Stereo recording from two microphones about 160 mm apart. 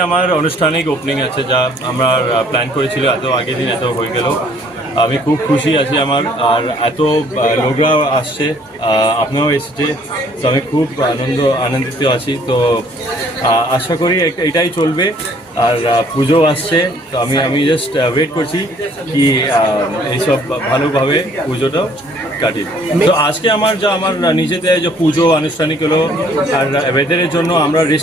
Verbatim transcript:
আমার আনুষ্ঠানিক ওপেনিং আছে, যা আমরা প্ল্যান করেছিল এত আগের দিন এত হয়ে গেল। আমি খুব খুশি আছি আমার, আর এত লোকরা আসছে, আপনারাও এসেছে, তো আমি খুব আনন্দ আনন্দিত আছি। তো আশা করি এটাই চলবে, আর পুজো আসছে, তো আমি আমি জাস্ট ওয়েট করছি কি এইসব ভালোভাবে পুজোটা কাটি। তো আজকে আমার যা আমার নিজেদের যে পুজো আনুষ্ঠানিক হলো, আর ওয়েদারের জন্য আমরা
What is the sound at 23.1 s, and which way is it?
A man's voice, 30° left (ahead or behind).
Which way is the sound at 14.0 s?
25° left (ahead or behind).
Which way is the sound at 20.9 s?
30° left (ahead or behind).